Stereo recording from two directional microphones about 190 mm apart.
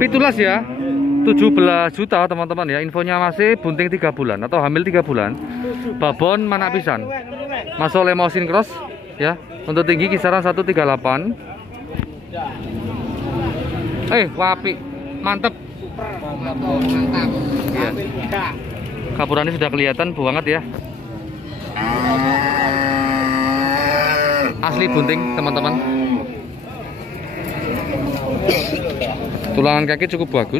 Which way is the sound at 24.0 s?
40° right (ahead or behind).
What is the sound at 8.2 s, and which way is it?
A man's voice, 25° right (ahead or behind).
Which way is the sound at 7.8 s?
10° right (ahead or behind).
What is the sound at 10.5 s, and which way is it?
Speech, 15° right (ahead or behind).